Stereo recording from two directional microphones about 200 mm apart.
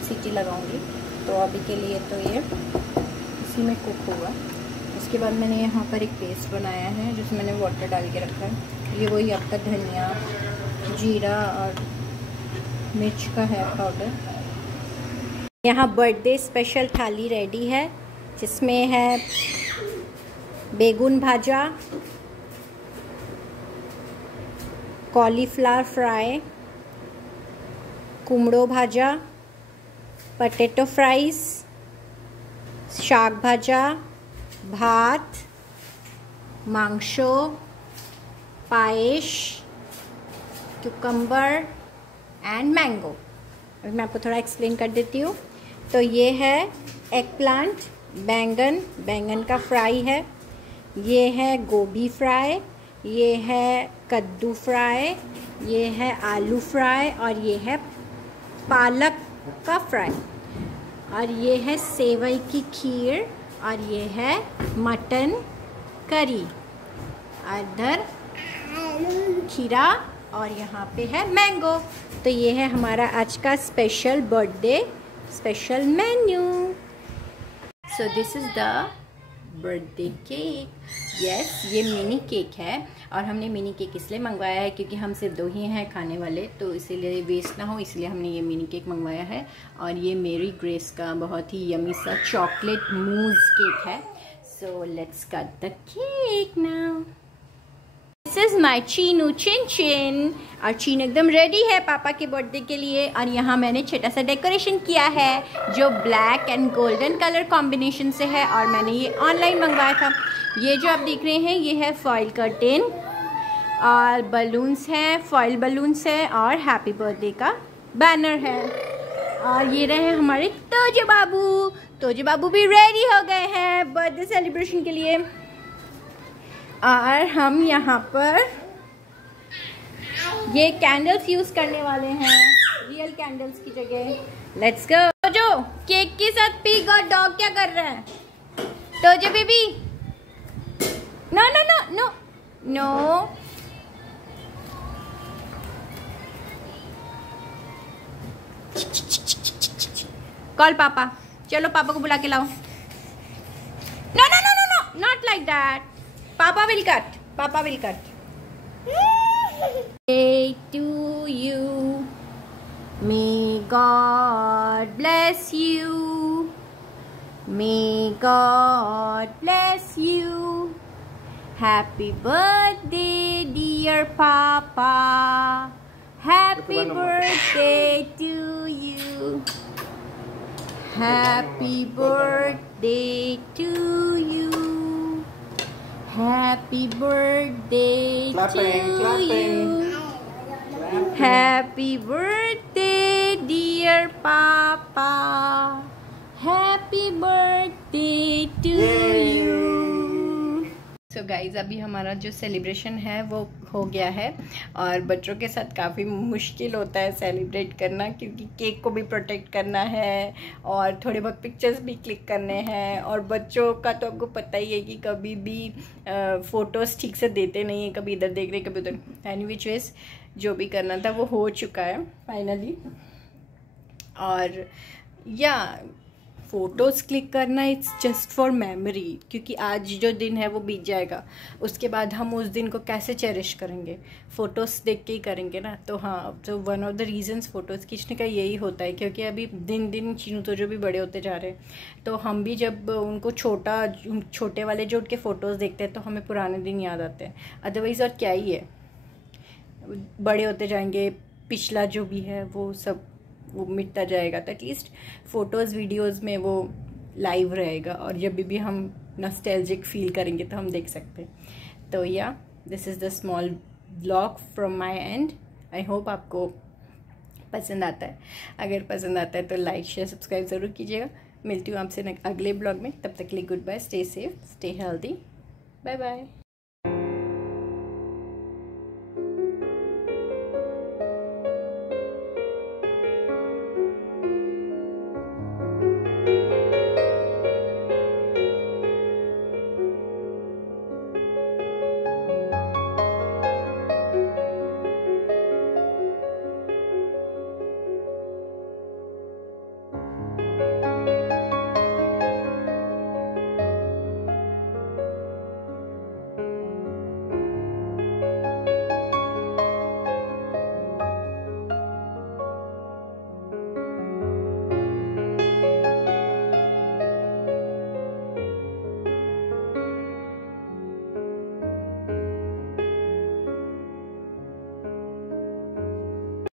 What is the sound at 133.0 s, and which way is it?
A woman's voice, 15° left (ahead or behind).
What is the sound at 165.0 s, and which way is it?
Female singing, centre (ahead or behind).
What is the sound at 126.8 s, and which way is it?
A woman's voice, 5° left (ahead or behind).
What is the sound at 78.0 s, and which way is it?
Speech, centre (ahead or behind).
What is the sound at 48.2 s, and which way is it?
A woman's voice, centre (ahead or behind).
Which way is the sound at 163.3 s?
10° right (ahead or behind).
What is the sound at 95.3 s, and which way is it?
A woman's voice, centre (ahead or behind).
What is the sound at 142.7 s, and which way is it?
A woman's voice, 5° right (ahead or behind).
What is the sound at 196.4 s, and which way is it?
Female singing, 20° right (ahead or behind).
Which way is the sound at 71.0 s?
Centre (ahead or behind).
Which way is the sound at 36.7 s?
Centre (ahead or behind).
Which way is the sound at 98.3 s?
5° right (ahead or behind).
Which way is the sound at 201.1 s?
15° right (ahead or behind).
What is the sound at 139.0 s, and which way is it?
A woman's voice, centre (ahead or behind).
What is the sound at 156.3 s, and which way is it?
A woman's voice, 5° right (ahead or behind).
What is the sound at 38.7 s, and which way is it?
A woman's voice, centre (ahead or behind).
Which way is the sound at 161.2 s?
30° right (ahead or behind).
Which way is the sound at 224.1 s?
5° right (ahead or behind).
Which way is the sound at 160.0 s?
20° right (ahead or behind).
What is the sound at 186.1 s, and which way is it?
Female singing, 15° right (ahead or behind).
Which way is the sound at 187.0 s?
20° right (ahead or behind).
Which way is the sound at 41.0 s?
Centre (ahead or behind).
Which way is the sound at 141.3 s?
10° right (ahead or behind).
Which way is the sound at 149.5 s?
15° left (ahead or behind).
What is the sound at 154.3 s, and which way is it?
Goat, 15° right (ahead or behind).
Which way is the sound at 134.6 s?
Centre (ahead or behind).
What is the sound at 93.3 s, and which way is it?
A child's voice, 10° right (ahead or behind).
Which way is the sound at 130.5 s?
Centre (ahead or behind).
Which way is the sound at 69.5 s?
Centre (ahead or behind).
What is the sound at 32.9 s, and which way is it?
A woman's voice, centre (ahead or behind).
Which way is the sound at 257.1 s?
5° right (ahead or behind).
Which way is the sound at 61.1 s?
5° left (ahead or behind).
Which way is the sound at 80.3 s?
Centre (ahead or behind).